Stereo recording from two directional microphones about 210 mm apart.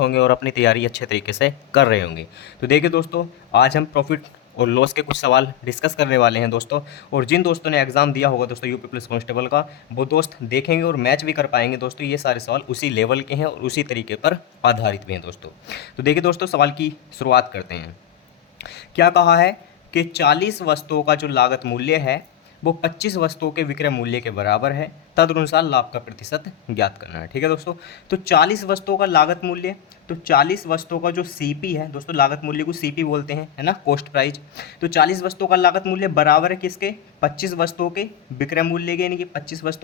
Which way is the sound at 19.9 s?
50° left (ahead or behind).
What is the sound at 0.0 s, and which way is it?
Speech, 55° left (ahead or behind).